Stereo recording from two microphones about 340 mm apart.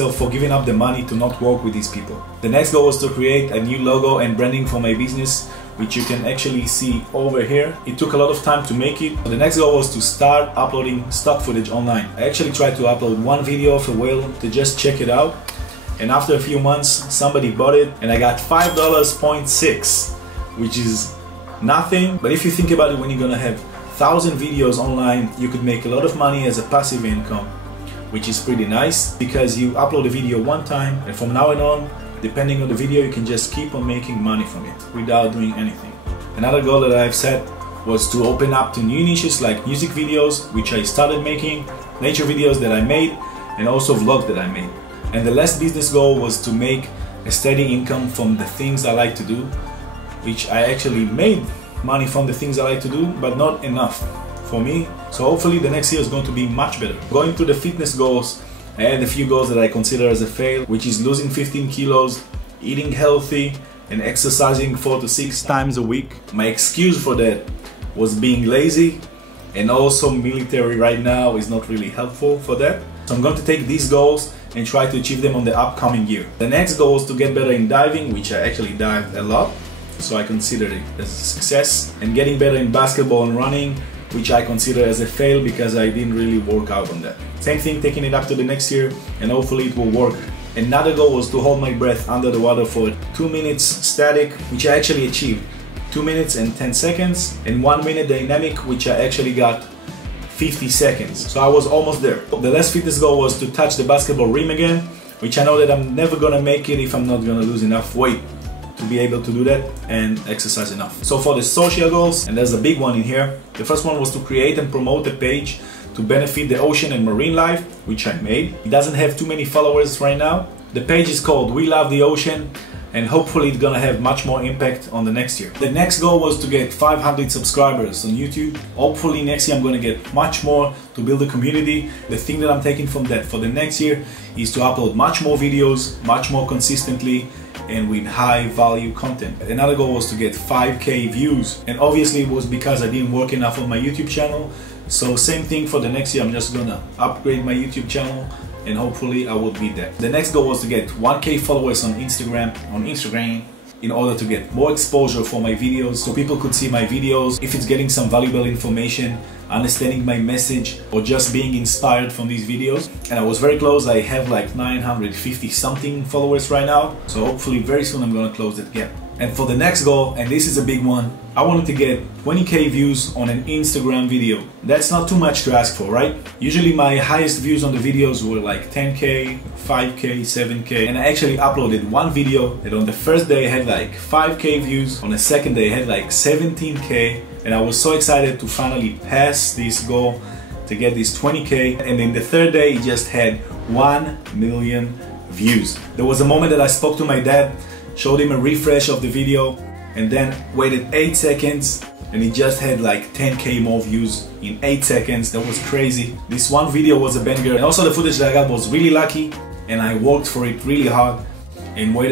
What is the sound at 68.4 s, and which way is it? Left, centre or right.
Speech, centre.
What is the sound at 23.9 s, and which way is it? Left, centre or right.
A man's voice, centre.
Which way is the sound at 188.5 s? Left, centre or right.
Centre.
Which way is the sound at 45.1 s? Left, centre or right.
Centre.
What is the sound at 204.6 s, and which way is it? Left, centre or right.
Speech, centre.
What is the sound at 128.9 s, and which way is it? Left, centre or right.
Speech, centre.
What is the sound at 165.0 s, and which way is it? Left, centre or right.
A man's voice, centre.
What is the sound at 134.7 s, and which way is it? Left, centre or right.
Speech, left.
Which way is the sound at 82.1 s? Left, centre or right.
Centre.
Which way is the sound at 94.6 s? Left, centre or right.
Centre.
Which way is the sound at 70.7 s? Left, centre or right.
Centre.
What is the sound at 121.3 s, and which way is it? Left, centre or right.
Speech, centre.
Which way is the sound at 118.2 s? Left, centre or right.
Centre.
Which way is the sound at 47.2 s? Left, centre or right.
Centre.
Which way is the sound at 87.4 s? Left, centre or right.
Centre.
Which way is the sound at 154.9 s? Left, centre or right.
Left.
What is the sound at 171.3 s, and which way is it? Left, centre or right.
A man's voice, centre.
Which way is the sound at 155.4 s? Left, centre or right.
Centre.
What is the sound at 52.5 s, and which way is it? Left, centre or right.
Speech, centre.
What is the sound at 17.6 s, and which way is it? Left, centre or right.
Speech, centre.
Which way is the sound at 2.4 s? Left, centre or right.
Centre.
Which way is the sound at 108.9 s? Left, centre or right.
Centre.